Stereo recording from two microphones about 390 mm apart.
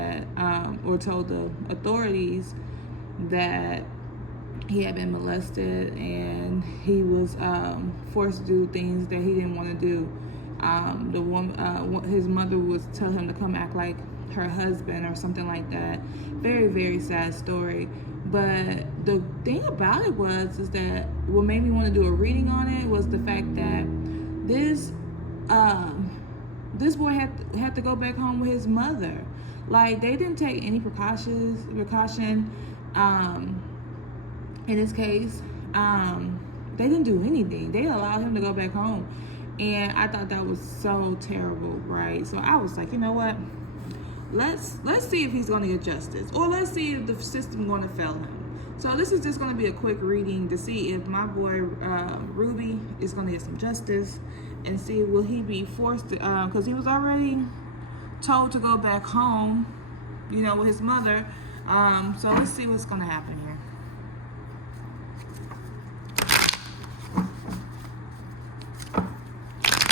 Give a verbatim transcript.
um, or told the authorities that he had been molested and he was um, forced to do things that he didn't want to do. Um, the woman, uh, his mother was tell him to come act like her husband or something like that. Very, very sad story. But the thing about it was is that what made me want to do a reading on it was the fact that this um, this boy had to, had to go back home with his mother. Like, they didn't take any precautions precaution um, in this case. Um, they didn't do anything. They allowed him to go back home. And I thought that was so terrible, right? So I was like, you know what? Let's let's see if he's going to get justice, or let's see if the system going to fail him. So this is just going to be a quick reading to see if my boy uh, Ruby is going to get some justice, and see will he be forced to, because uh, he was already told to go back home, you know, with his mother. Um, so let's see what's going to happen here.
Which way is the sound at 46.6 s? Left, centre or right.
Centre.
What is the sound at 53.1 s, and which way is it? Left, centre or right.
Speech, centre.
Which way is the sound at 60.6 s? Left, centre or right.
Centre.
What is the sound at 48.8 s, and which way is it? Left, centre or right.
Speech, centre.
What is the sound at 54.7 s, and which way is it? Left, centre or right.
Speech, centre.